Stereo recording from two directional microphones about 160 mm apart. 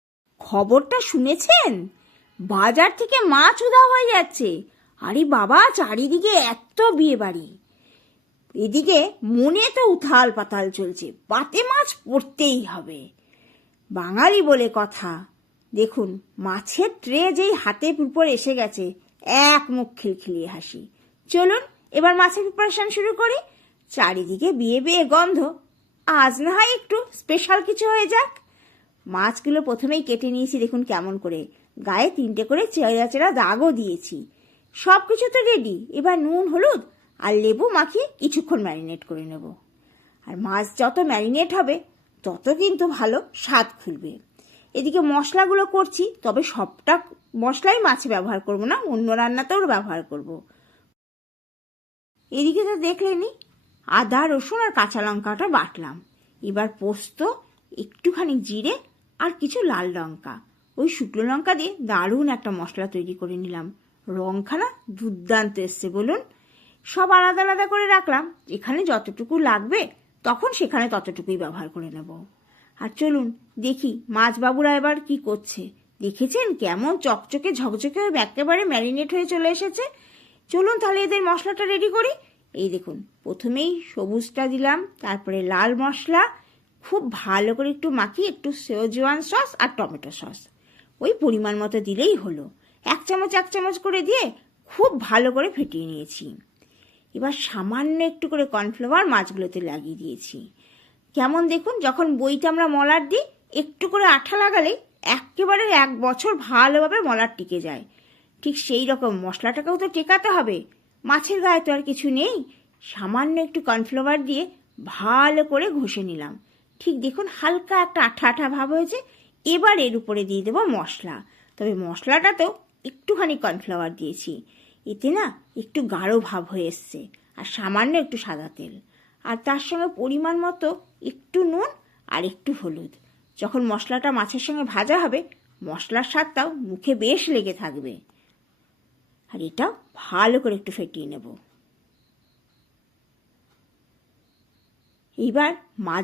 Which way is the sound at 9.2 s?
5° left (ahead or behind).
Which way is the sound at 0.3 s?
20° left (ahead or behind).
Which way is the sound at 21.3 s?
10° left (ahead or behind).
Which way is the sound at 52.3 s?
15° left (ahead or behind).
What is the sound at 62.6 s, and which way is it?
Speech, 10° left (ahead or behind).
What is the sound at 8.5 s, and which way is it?
A woman's voice, 15° left (ahead or behind).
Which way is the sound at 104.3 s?
10° left (ahead or behind).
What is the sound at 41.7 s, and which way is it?
A woman's voice, 10° left (ahead or behind).